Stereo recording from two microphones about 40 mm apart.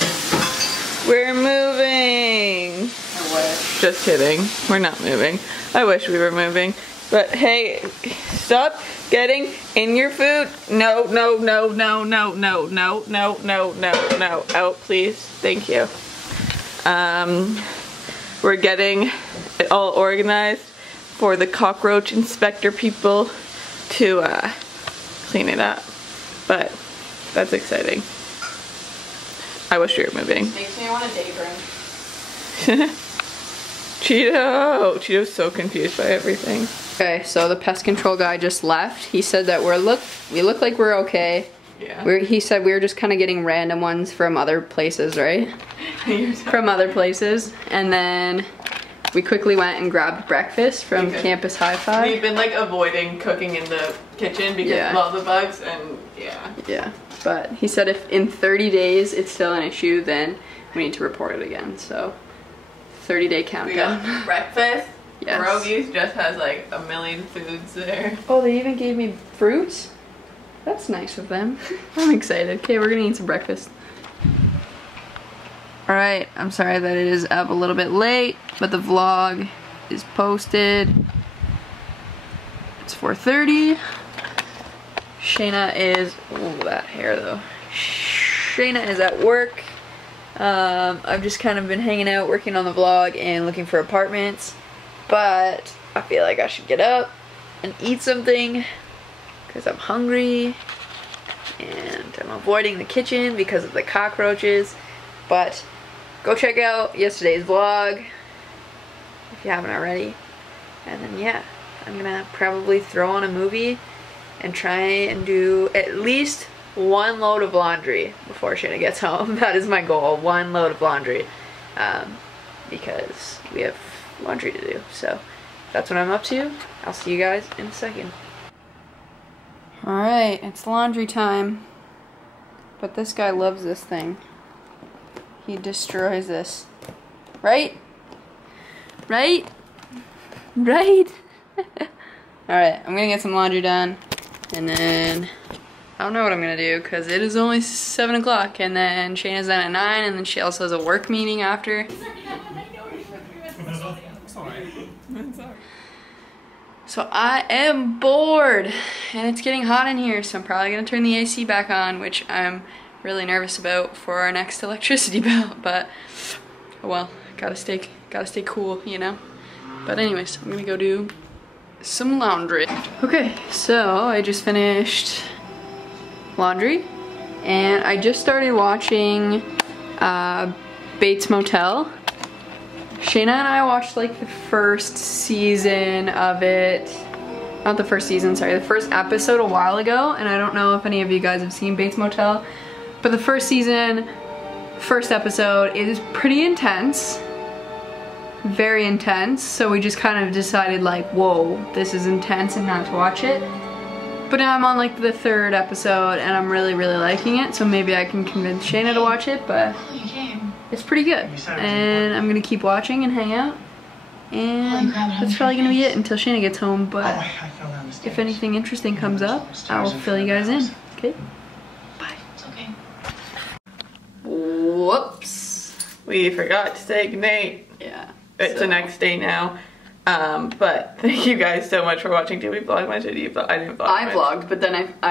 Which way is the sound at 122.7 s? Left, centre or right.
Right.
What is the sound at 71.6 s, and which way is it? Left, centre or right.
Speech, centre.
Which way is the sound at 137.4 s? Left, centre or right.
Centre.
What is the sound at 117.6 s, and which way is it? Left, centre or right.
Speech, centre.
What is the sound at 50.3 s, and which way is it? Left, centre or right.
Speech, right.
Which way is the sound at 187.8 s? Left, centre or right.
Centre.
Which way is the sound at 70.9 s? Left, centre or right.
Right.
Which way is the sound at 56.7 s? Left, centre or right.
Right.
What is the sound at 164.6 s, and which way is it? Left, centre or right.
Speech, centre.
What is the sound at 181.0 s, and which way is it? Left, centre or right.
Speech, centre.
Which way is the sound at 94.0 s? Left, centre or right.
Centre.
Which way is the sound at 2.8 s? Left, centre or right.
Centre.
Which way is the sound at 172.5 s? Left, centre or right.
Centre.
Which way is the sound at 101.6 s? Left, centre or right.
Centre.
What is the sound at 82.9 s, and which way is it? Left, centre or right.
Speech, centre.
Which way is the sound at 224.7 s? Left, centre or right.
Centre.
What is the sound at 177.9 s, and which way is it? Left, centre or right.
A woman's voice, right.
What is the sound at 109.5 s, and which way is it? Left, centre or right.
Speech, centre.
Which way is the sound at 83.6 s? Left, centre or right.
Centre.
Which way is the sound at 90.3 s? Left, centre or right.
Centre.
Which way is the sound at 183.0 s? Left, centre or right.
Right.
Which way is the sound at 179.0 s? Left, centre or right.
Centre.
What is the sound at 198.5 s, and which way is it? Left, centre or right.
A woman's voice, centre.